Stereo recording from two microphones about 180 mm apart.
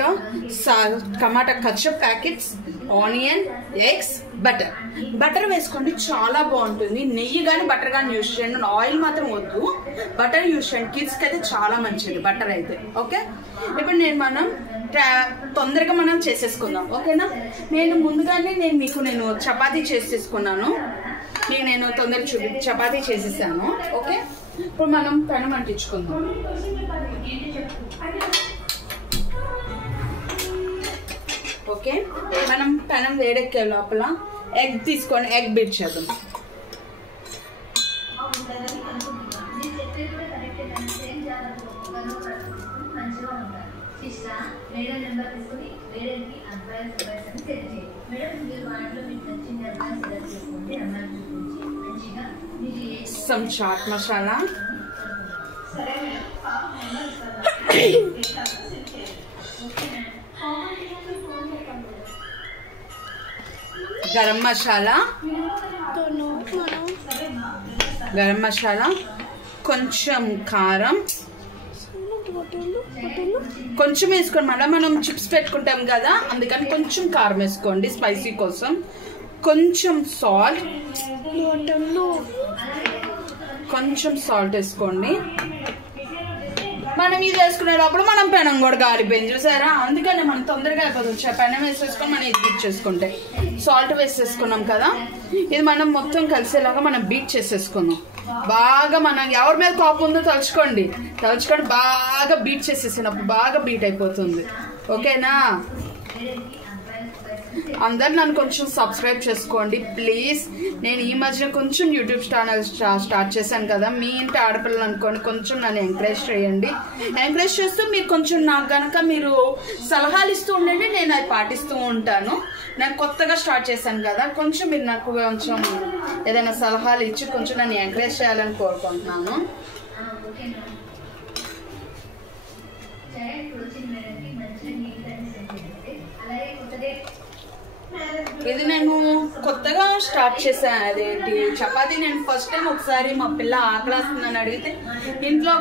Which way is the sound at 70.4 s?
55° right (ahead or behind).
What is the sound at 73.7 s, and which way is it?
A woman's voice, 55° right (ahead or behind).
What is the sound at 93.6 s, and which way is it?
A woman's voice, 60° right (ahead or behind).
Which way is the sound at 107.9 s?
50° right (ahead or behind).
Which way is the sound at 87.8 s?
55° right (ahead or behind).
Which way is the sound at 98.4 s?
50° right (ahead or behind).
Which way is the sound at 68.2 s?
55° right (ahead or behind).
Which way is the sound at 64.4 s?
60° right (ahead or behind).